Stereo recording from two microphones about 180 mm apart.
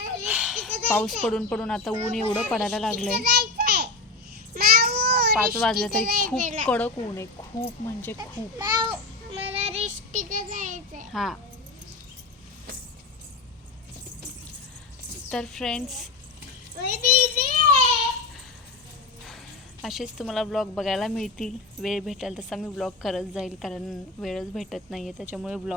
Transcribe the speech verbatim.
पाऊस पडून पडून आता ऊन एवढं पडायला लागलंय. पाच वाजले तरी खूप कडक ऊन आहे, खूप म्हणजे खूप. हा तर फ्रेंड्स असेच तुम्हाला ब्लॉग बघायला मिळतील. वेळ भेटेल तसा मी ब्लॉग करत जाईल, कारण वेळच भेटत नाही आहे, त्याच्यामुळे ब्लॉग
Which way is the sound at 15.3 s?
5° left (ahead or behind).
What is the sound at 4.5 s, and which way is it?
Child singing, 60° right (ahead or behind).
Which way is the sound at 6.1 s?
55° right (ahead or behind).